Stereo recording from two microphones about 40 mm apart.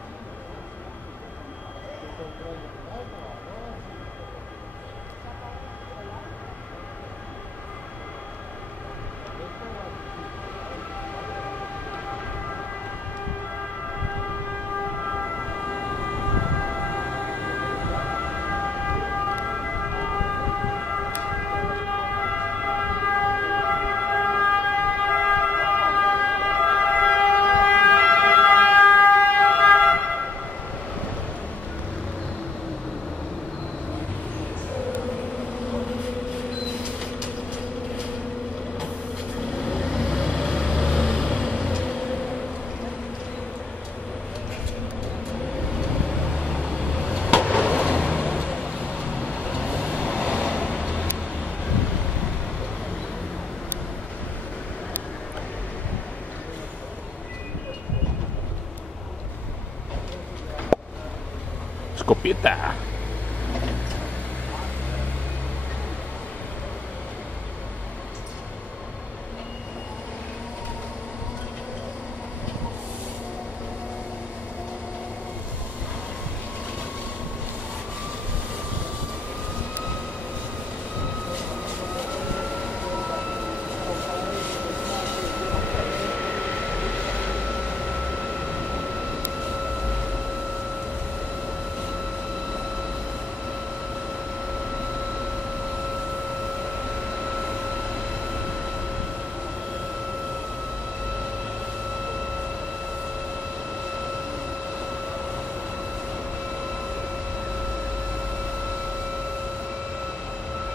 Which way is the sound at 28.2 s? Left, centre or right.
Left.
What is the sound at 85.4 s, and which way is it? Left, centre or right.
Vehicle, left.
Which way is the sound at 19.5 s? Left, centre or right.
Centre.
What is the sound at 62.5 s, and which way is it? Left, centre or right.
Speech, left.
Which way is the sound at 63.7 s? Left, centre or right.
Left.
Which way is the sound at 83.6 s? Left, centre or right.
Right.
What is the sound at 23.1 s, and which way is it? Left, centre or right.
Siren, left.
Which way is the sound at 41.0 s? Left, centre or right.
Left.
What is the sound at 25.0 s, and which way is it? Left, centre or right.
Siren, left.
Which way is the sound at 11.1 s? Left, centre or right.
Left.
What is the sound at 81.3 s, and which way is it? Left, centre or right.
Train, right.